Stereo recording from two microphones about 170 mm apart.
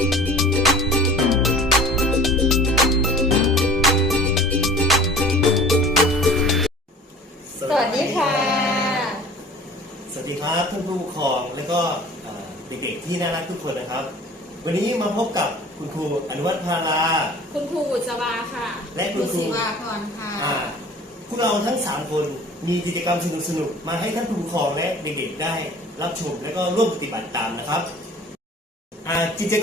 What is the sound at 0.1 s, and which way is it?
Music, centre (ahead or behind).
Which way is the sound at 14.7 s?
25° right (ahead or behind).